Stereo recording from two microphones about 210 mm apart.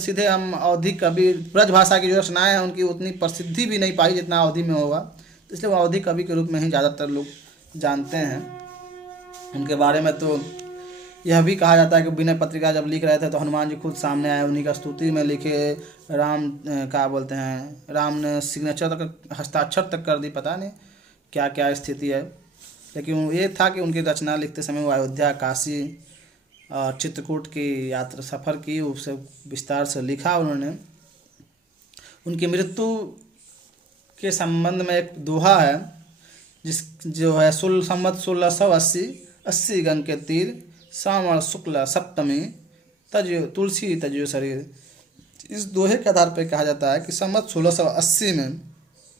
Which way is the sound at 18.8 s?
45° right (ahead or behind).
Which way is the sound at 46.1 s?
Centre (ahead or behind).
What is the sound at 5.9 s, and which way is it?
Speech, 5° left (ahead or behind).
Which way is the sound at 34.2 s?
5° left (ahead or behind).